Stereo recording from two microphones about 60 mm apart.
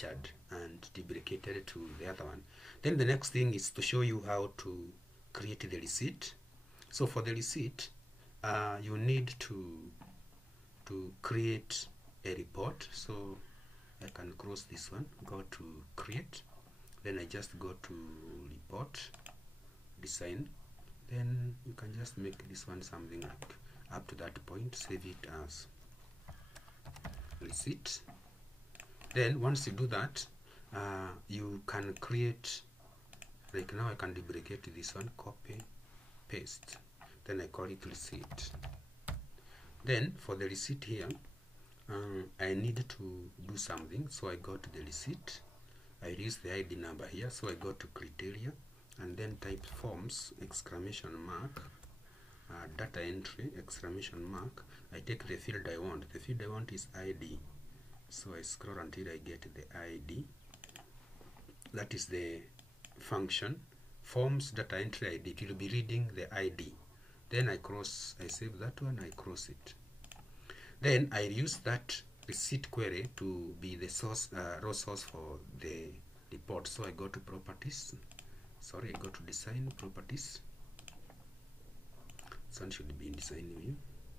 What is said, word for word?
and deprecated to the other one. Then the next thing is to show you how to create the receipt. So for the receipt, uh, you need to to create a report. So I can cross this one, go to create, then I just go to report design, then you can just make this one something like up to that point, save it as receipt. Then once you do that, uh, you can create, like now I can duplicate this one, copy, paste, then I call it receipt. Then for the receipt here, um, I need to do something, so I go to the receipt, I use the I D number here, so I go to criteria and then type forms, exclamation mark, uh, data entry, exclamation mark. I take the field I want, the field I want is I D, so I scroll until I get the I D, that is the function, forms data entry I D, it will be reading the I D. Then I cross, I save that one, I cross it. Then I use that receipt query to be the source, uh, raw source for the report. So I go to properties, sorry, I go to design, properties. This one should be in design view.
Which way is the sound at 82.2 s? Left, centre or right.
Centre.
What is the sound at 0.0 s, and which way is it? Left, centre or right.
Speech, centre.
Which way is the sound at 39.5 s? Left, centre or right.
Centre.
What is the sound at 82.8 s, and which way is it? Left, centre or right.
Speech, centre.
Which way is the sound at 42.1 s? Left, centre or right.
Centre.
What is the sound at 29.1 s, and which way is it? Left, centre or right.
Speech, centre.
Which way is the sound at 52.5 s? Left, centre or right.
Centre.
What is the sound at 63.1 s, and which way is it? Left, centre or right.
Speech, centre.